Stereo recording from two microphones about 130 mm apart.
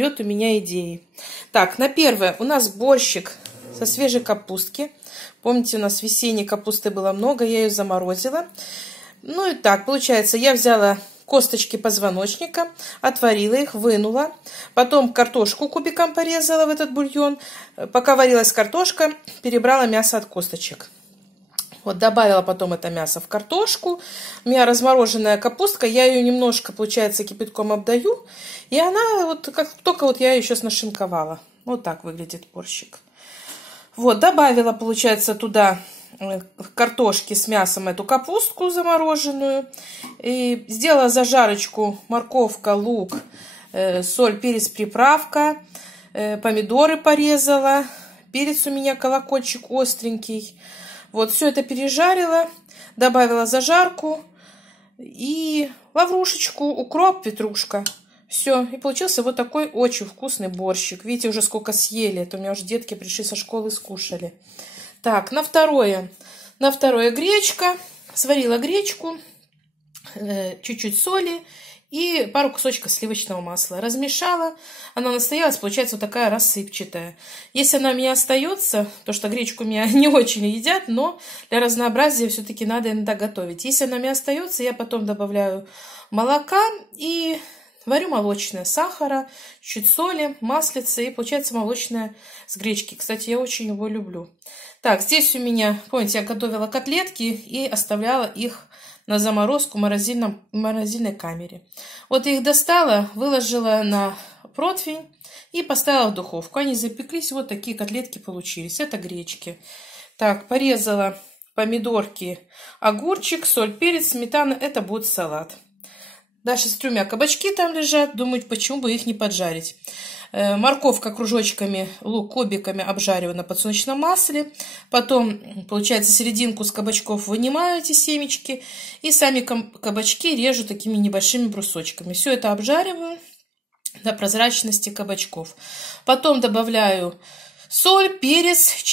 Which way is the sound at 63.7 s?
15° right (ahead or behind).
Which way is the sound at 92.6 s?
Centre (ahead or behind).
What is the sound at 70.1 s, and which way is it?
A woman's voice, centre (ahead or behind).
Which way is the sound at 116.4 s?
5° left (ahead or behind).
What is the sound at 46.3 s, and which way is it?
A woman's voice, centre (ahead or behind).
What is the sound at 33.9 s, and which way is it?
Speech, 5° right (ahead or behind).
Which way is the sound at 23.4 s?
Centre (ahead or behind).